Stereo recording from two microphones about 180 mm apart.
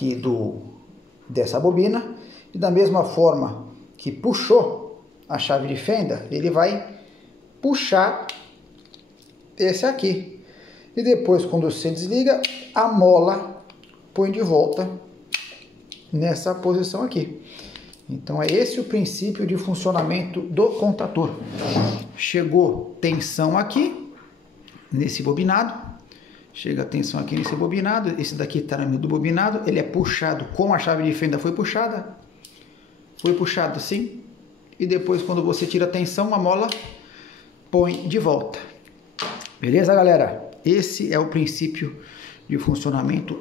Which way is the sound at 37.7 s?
45° left (ahead or behind).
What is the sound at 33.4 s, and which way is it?
Speech, 40° left (ahead or behind).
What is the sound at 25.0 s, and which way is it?
Speech, 45° left (ahead or behind).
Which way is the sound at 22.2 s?
45° left (ahead or behind).